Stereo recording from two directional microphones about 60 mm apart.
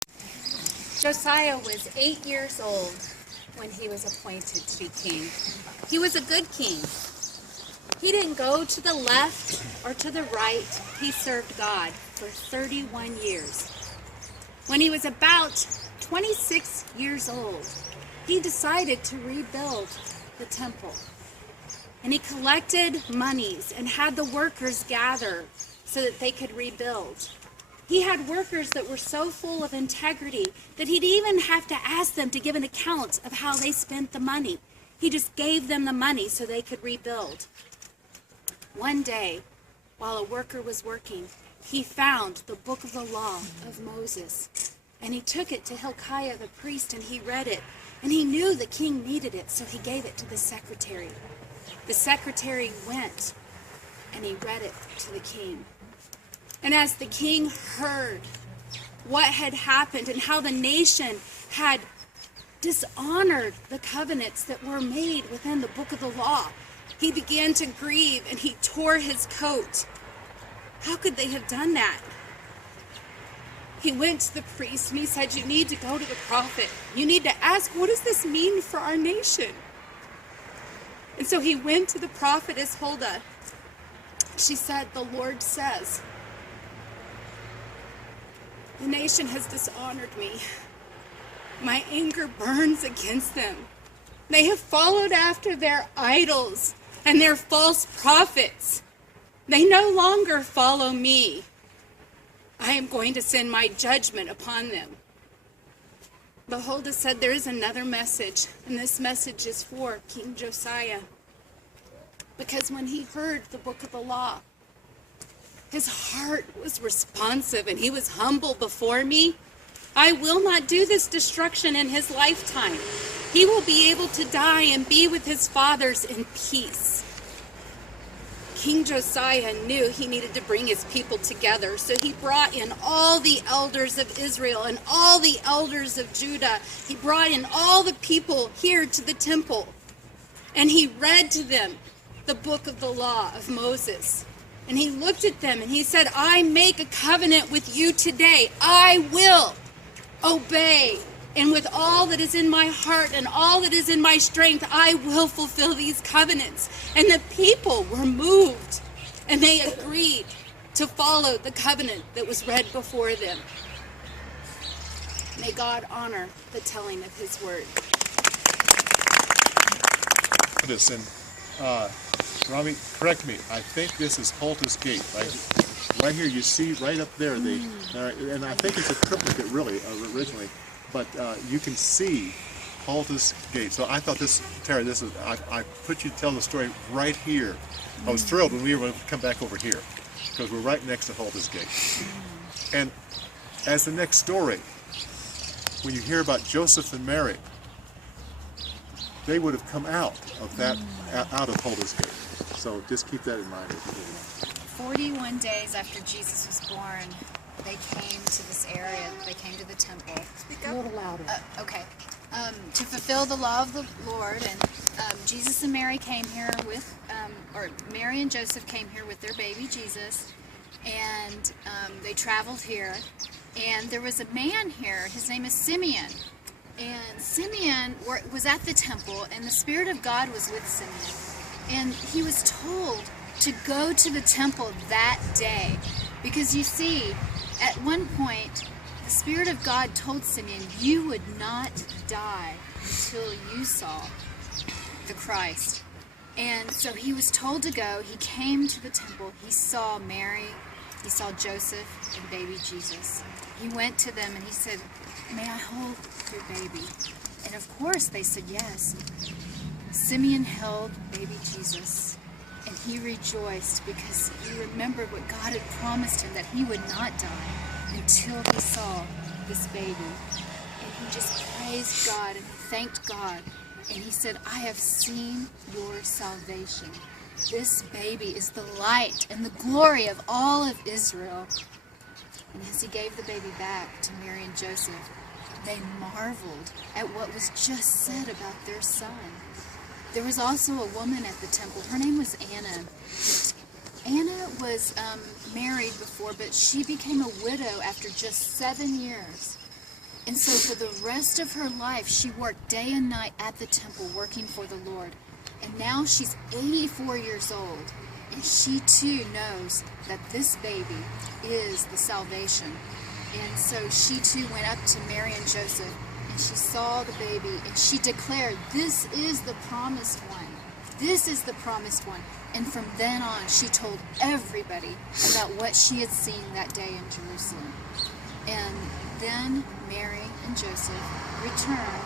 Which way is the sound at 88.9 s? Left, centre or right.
Left.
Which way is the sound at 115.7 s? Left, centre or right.
Left.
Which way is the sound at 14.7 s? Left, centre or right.
Left.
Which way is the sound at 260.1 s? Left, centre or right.
Left.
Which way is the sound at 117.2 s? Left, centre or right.
Left.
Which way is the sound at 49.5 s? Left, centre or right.
Left.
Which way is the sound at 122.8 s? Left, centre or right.
Centre.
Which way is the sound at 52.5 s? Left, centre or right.
Left.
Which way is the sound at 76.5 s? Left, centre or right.
Left.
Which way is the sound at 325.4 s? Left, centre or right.
Left.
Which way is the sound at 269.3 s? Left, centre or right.
Centre.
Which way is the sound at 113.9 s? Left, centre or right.
Left.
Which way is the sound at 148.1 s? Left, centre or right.
Left.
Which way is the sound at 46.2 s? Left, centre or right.
Left.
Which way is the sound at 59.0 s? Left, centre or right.
Left.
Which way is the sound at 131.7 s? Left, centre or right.
Left.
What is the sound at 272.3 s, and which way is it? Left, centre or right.
Speech, left.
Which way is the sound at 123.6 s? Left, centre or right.
Left.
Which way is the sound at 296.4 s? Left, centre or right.
Left.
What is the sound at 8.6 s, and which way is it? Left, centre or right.
Speech, left.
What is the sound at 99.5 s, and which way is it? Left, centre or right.
A woman's voice, left.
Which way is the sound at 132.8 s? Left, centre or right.
Left.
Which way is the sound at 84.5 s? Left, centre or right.
Left.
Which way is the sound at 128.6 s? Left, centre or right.
Left.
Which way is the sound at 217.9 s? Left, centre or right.
Left.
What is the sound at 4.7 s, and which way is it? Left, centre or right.
A woman's voice, left.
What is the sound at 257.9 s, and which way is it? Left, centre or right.
Speech, left.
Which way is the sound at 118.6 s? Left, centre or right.
Left.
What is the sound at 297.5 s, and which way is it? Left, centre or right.
Speech, left.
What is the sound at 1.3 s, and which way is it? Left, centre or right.
A woman's voice, left.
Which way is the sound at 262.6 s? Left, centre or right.
Left.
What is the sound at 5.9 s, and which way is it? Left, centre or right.
Speech, left.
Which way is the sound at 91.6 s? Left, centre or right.
Left.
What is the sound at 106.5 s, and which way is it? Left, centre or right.
A woman's voice, left.